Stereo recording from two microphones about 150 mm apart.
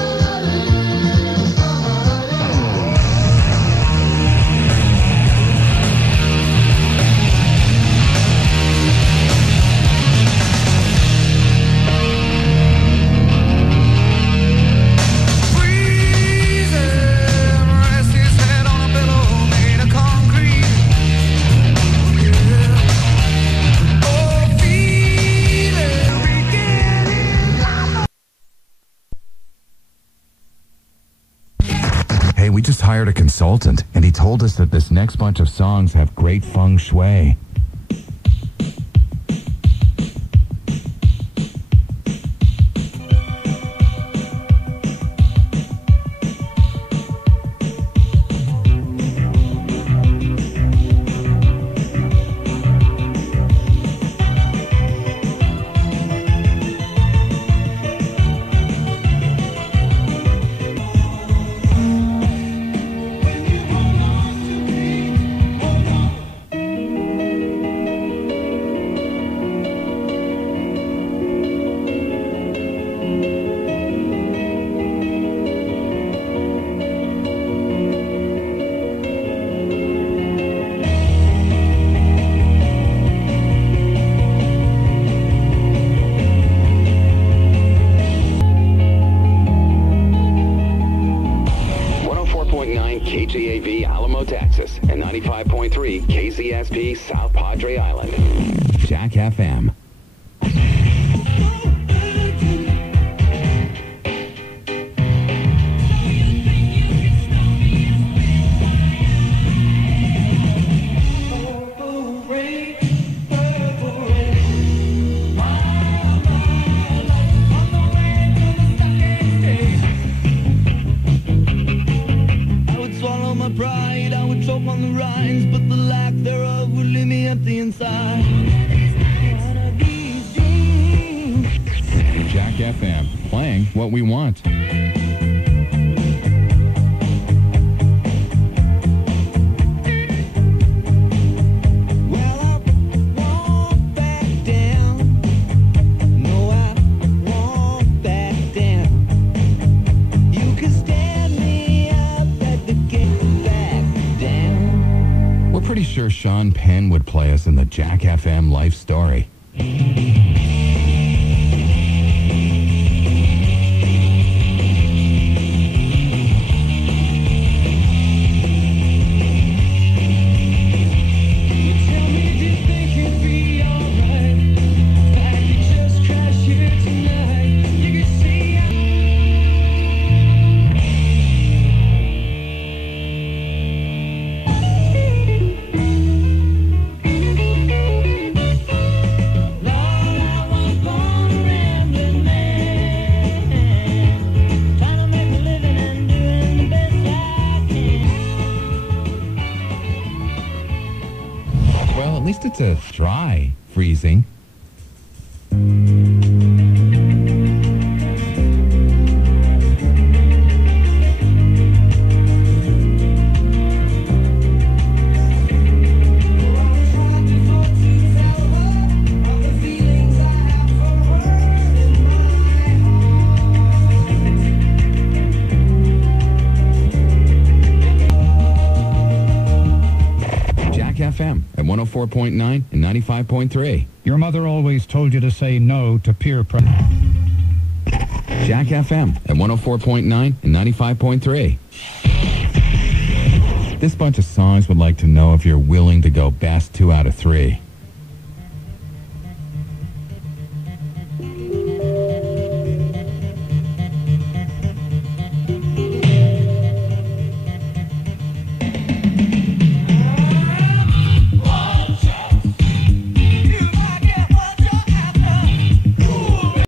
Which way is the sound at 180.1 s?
55° left (ahead or behind).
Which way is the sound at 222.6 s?
55° left (ahead or behind).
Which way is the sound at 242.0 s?
50° left (ahead or behind).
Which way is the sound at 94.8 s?
50° left (ahead or behind).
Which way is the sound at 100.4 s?
55° left (ahead or behind).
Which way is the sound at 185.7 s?
50° left (ahead or behind).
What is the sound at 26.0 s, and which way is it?
Music, 15° left (ahead or behind).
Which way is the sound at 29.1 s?
Centre (ahead or behind).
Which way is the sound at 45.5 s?
50° left (ahead or behind).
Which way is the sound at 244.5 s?
60° left (ahead or behind).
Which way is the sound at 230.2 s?
55° left (ahead or behind).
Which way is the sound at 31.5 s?
10° left (ahead or behind).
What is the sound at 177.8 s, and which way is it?
Music, 55° left (ahead or behind).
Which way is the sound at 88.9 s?
45° left (ahead or behind).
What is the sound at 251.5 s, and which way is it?
Music, 50° left (ahead or behind).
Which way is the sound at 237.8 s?
60° left (ahead or behind).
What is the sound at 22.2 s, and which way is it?
Music, 5° left (ahead or behind).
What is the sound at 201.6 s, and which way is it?
Speech, 50° left (ahead or behind).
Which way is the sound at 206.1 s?
55° left (ahead or behind).